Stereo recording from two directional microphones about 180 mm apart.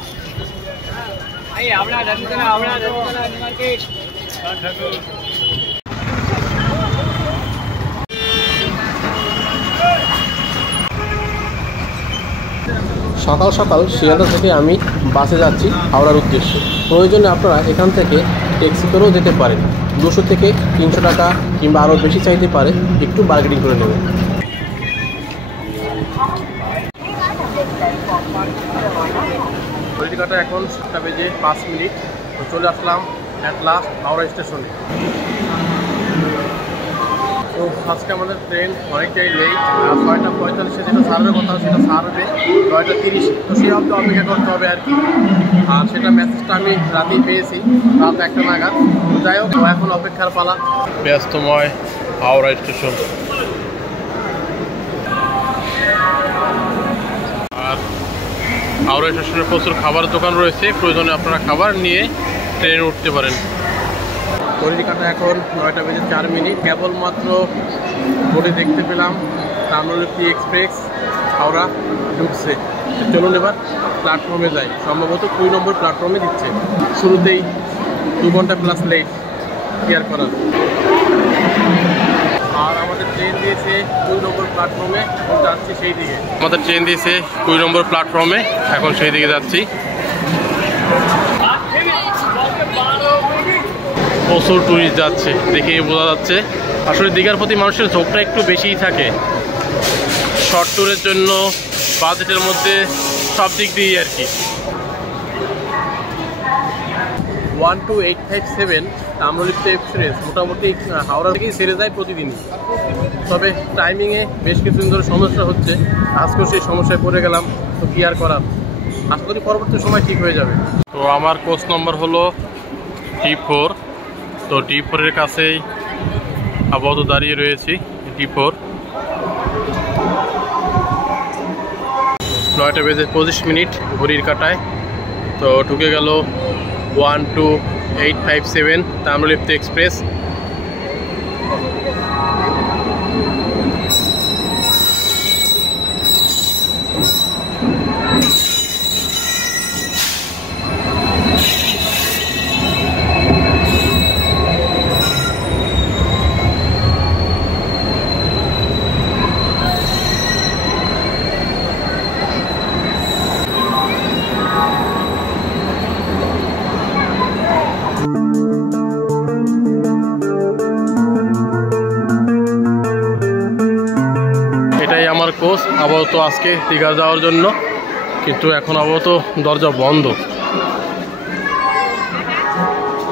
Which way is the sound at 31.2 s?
15° right (ahead or behind).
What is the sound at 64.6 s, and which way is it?
Speech, 15° right (ahead or behind).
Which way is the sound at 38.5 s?
15° right (ahead or behind).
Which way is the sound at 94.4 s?
5° right (ahead or behind).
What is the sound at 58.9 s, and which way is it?
Speech, centre (ahead or behind).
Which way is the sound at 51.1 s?
Centre (ahead or behind).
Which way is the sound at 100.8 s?
Centre (ahead or behind).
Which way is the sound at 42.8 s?
20° right (ahead or behind).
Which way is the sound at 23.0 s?
20° left (ahead or behind).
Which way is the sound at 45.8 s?
20° right (ahead or behind).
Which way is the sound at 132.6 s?
5° left (ahead or behind).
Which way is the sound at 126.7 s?
10° right (ahead or behind).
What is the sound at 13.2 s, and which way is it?
Speech, 30° left (ahead or behind).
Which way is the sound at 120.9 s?
5° right (ahead or behind).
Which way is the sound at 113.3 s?
20° right (ahead or behind).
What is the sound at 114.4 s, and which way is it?
Speech, 20° right (ahead or behind).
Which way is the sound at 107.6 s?
20° right (ahead or behind).